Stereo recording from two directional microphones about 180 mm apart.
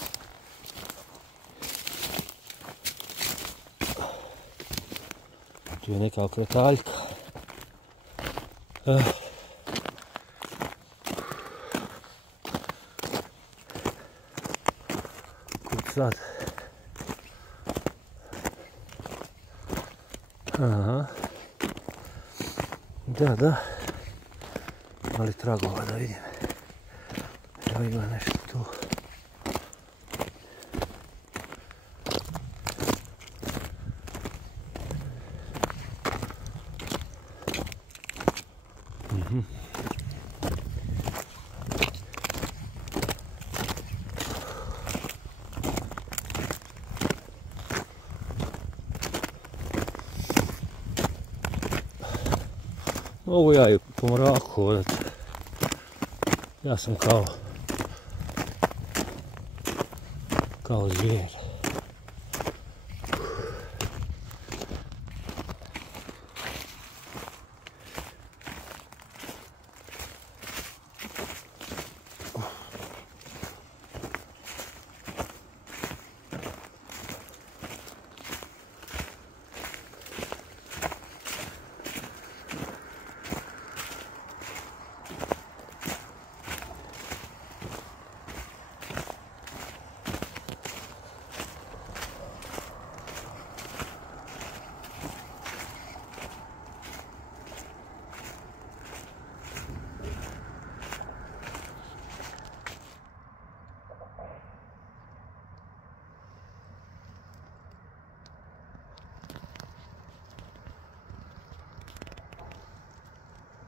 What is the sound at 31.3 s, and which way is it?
Walk, 10° left (ahead or behind).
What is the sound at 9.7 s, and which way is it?
Walk, 5° left (ahead or behind).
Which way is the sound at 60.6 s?
25° left (ahead or behind).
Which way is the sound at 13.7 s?
5° left (ahead or behind).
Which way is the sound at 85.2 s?
10° left (ahead or behind).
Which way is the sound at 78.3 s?
15° left (ahead or behind).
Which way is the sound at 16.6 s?
10° left (ahead or behind).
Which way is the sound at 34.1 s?
5° left (ahead or behind).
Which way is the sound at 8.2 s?
5° left (ahead or behind).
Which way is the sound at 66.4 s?
Centre (ahead or behind).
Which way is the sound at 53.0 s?
25° left (ahead or behind).